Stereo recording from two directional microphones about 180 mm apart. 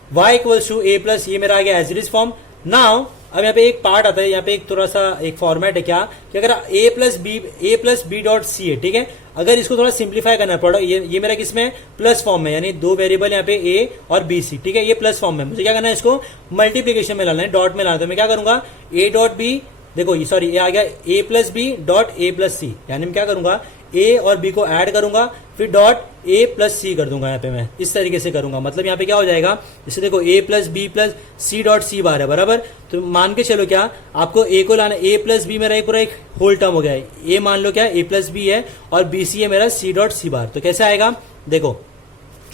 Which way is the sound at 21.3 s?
40° left (ahead or behind).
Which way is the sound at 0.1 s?
45° left (ahead or behind).